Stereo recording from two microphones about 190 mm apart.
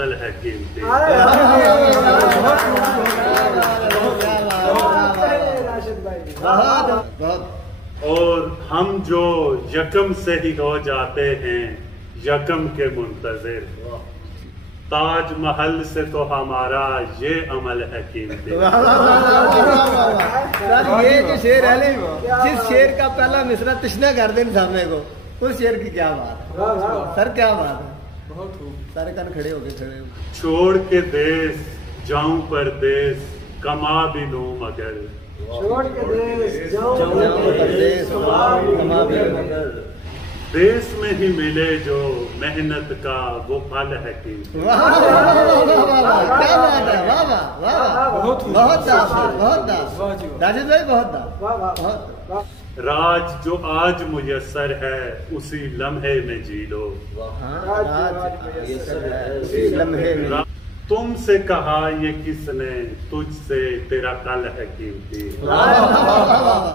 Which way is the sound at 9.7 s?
5° left (ahead or behind).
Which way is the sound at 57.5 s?
75° right (ahead or behind).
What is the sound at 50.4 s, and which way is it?
Speech, 60° right (ahead or behind).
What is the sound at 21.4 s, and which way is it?
A man's voice, 65° right (ahead or behind).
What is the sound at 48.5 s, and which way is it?
Speech, 60° right (ahead or behind).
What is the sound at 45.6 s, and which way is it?
Chatter, 55° right (ahead or behind).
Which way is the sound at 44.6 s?
60° right (ahead or behind).